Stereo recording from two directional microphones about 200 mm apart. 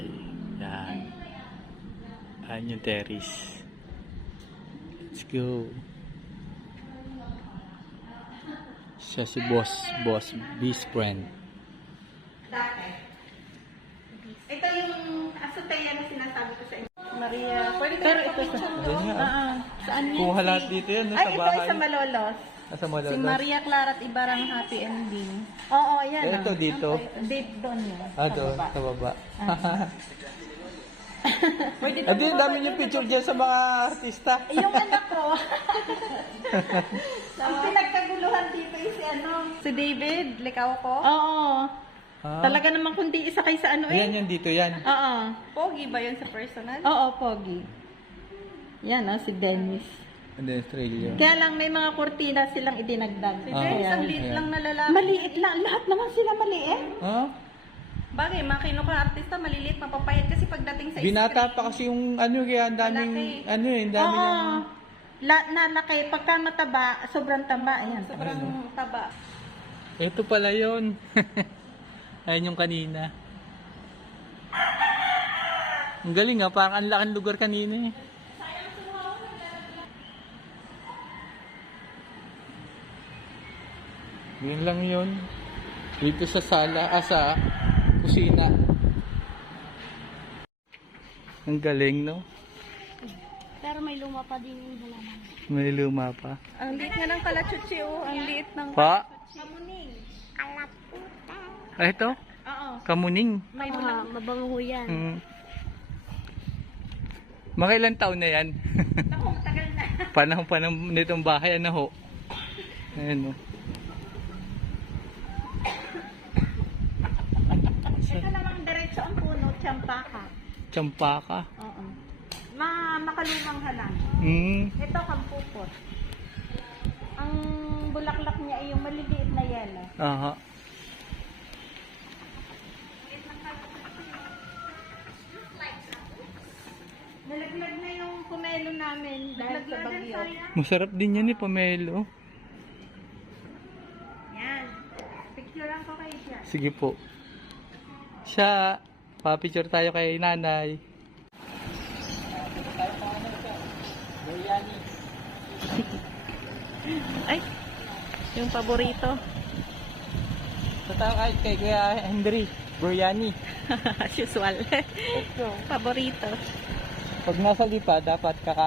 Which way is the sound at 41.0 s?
25° right (ahead or behind).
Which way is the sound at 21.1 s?
10° right (ahead or behind).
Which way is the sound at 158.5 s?
10° right (ahead or behind).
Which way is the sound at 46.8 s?
25° right (ahead or behind).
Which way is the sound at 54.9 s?
25° right (ahead or behind).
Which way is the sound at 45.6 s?
Centre (ahead or behind).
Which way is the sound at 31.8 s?
15° left (ahead or behind).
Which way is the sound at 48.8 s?
25° right (ahead or behind).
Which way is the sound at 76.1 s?
20° right (ahead or behind).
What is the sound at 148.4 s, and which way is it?
Speech, 20° right (ahead or behind).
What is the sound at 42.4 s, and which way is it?
A woman's voice, 20° right (ahead or behind).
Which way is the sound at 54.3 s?
5° right (ahead or behind).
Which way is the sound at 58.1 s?
5° right (ahead or behind).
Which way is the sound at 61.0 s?
20° right (ahead or behind).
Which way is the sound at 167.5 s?
35° right (ahead or behind).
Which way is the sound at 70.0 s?
25° right (ahead or behind).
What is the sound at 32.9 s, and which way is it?
A woman's voice, 20° right (ahead or behind).